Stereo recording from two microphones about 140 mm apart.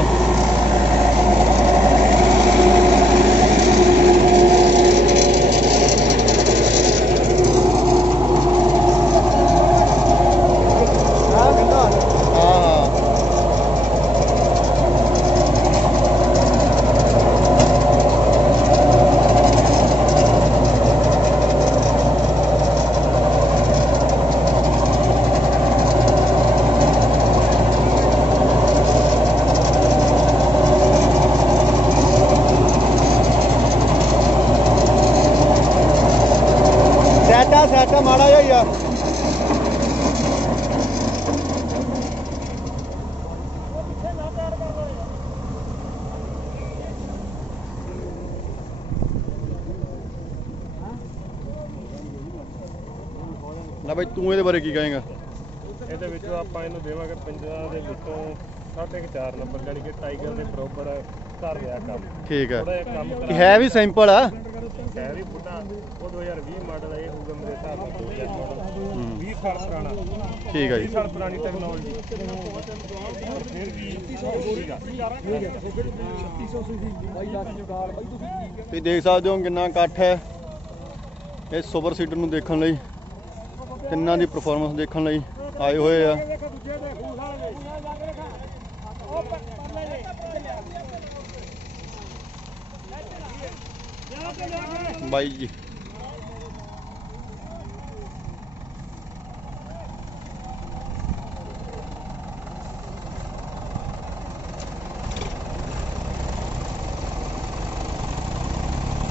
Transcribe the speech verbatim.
set माड़ा जा यार ना भाई तू ये बारे की कहेगा ਇਹਦੇ ਵਿੱਚੋਂ ਆਪਾਂ ਇਹਨੂੰ ਦੇਵਾਂਗੇ ਪੰਜਾਹ ਦੇ ਵਿੱਚੋਂ ਸਾਢੇ ਚਾਰ ਨੰਬਰ ਜਾਨੀ ਕਿ ਟਾਈਗਰ ਦੇ ਬਰਾਬਰ ਕਰ ਰਿਹਾ ਕੰਮ ਠੀਕ ਹੈ ਥੋੜਾ ਕੰਮ ਕਿ ਹੈ ਵੀ ਸਿੰਪਲ ਆ ਹੈ ਵੀ ਬੁੱਢਾ ਉਹ दो हज़ार बीस ਮਾਡਲ ਇਹ ਹੋਊਗਾ ਮੇਰੇ ਹਿਸਾਬ ਨਾਲ दो हज़ार ਮਾਡਲ बीस ਸਾਲ ਪੁਰਾਣਾ ਠੀਕ ਹੈ ਜੀ बीस ਸਾਲ ਪੁਰਾਣੀ ਟੈਕਨੋਲੋਜੀ ਫਿਰ ਵੀ छत्तीस सौ ਸੀਸੀ ਬਾਈ ਲੱਖ ਜੁਗਾੜ ਬਾਈ ਤੁਸੀਂ ਦੇਖ ਸਕਦੇ ਹੋ ਕਿੰਨਾ ਇਕੱਠ ਹੈ ਇਹ ਸੁਪਰ ਸੀਡਰ ਨੂੰ ਦੇਖਣ ਲਈ ਕਿੰਨਾ ਦੀ ਪਰਫਾਰਮੈਂਸ ਦੇਖਣ ਲਈ ਆਏ ਹੋਏ ਆ ਬਾਈ ਜੀ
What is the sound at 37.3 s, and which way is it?
Vehicle, 10° left (ahead or behind).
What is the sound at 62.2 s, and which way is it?
Speech, 5° right (ahead or behind).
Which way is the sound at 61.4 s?
15° right (ahead or behind).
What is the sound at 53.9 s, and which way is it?
Speech, 5° right (ahead or behind).